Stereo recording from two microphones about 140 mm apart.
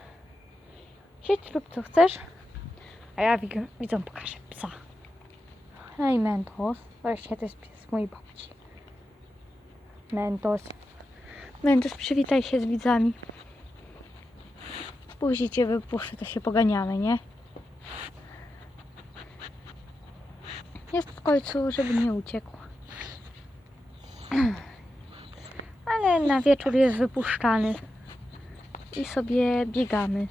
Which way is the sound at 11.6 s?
5° left (ahead or behind).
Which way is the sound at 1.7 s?
10° right (ahead or behind).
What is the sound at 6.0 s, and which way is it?
Speech, 15° right (ahead or behind).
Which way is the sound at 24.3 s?
Centre (ahead or behind).